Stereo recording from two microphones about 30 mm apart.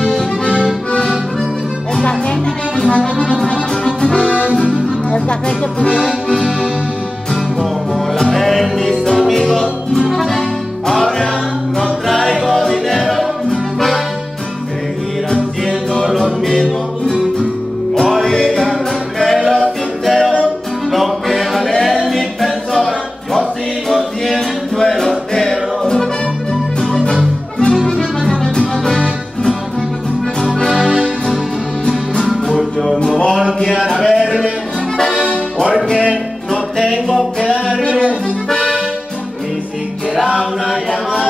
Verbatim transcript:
El café. El café que pusieron. Como la ven mis amigos, ahora no traigo dinero. Seguirán siendo los mismos. Oigan, que lo sincero, lo que vale mi persona, yo sigo siendo el hostero. Muchos no voltean a verme, porque no tengo que darle ni siquiera una llamada.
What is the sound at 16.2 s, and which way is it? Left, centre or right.
Music, centre.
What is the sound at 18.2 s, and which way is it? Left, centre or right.
Music, centre.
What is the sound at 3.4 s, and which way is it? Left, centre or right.
Music, left.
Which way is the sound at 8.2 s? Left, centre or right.
Centre.